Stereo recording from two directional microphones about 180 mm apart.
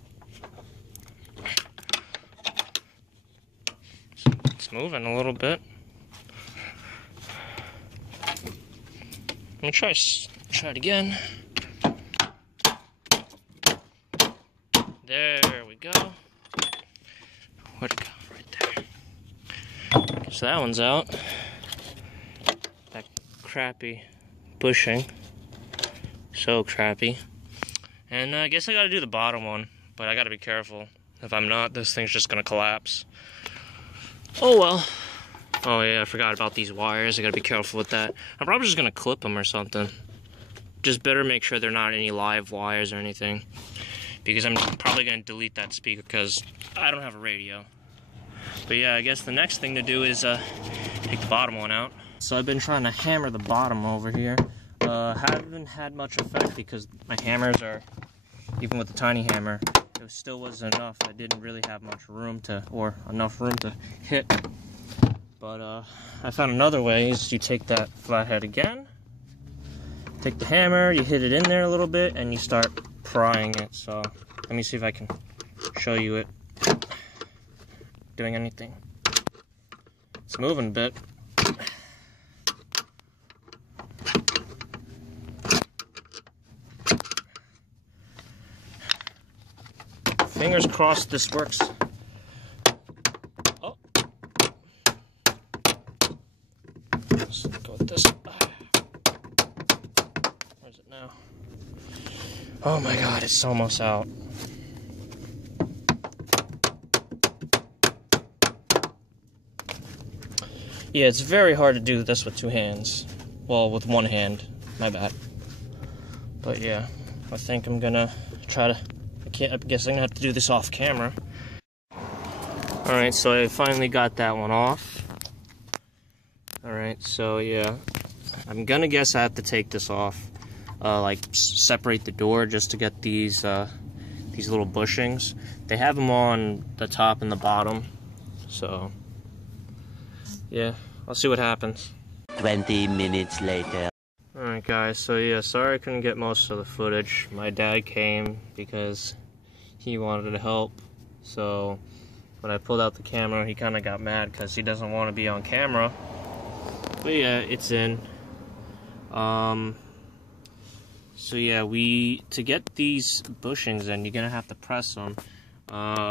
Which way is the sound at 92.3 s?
35° right (ahead or behind).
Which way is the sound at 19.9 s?
15° left (ahead or behind).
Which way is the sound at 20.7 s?
30° right (ahead or behind).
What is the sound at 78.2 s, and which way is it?
Speech, 15° right (ahead or behind).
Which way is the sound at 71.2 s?
20° right (ahead or behind).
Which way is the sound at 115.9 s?
20° right (ahead or behind).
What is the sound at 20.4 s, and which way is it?
Speech, 10° left (ahead or behind).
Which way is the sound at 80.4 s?
15° right (ahead or behind).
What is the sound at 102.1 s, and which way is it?
Speech, 30° right (ahead or behind).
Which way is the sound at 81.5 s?
20° right (ahead or behind).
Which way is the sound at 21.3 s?
10° right (ahead or behind).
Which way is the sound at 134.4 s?
5° right (ahead or behind).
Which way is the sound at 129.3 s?
5° left (ahead or behind).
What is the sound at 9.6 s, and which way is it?
Speech, 25° right (ahead or behind).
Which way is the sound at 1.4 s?
20° right (ahead or behind).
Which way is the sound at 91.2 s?
15° right (ahead or behind).